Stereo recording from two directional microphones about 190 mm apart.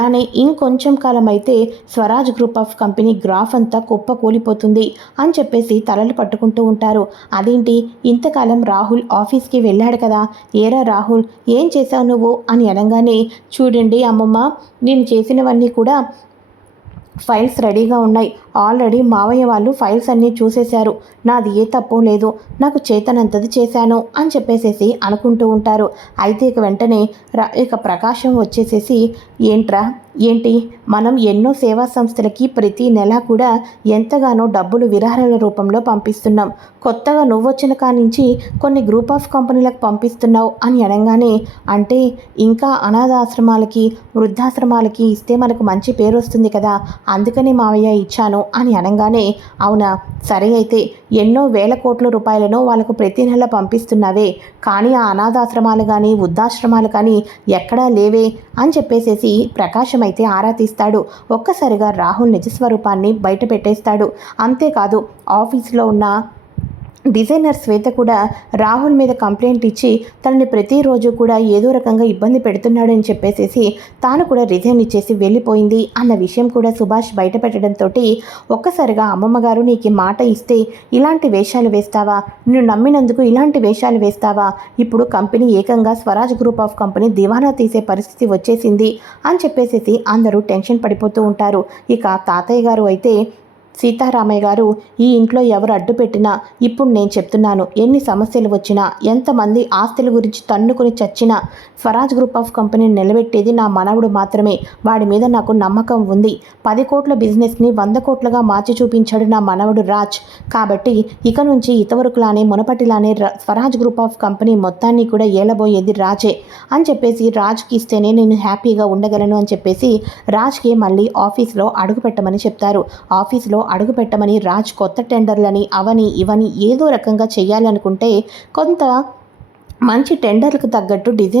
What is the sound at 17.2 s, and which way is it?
A woman's voice, 15° right (ahead or behind).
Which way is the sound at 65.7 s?
20° right (ahead or behind).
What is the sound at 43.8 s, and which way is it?
A woman's voice, 20° right (ahead or behind).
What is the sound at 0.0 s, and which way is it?
A woman's voice, 30° right (ahead or behind).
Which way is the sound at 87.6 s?
15° right (ahead or behind).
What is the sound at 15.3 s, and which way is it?
A woman's voice, 20° right (ahead or behind).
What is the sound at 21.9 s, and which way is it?
Speech, 20° right (ahead or behind).